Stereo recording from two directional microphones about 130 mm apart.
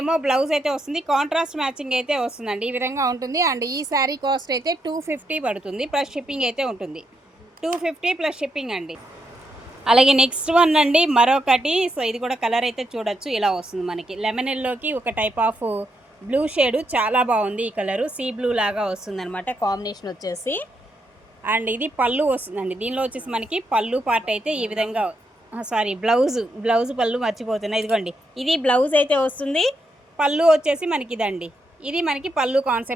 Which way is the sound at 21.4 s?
15° right (ahead or behind).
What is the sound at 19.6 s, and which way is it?
A woman's voice, 30° left (ahead or behind).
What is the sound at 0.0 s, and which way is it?
A woman's voice, 5° right (ahead or behind).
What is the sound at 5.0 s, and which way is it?
A woman's voice, 10° right (ahead or behind).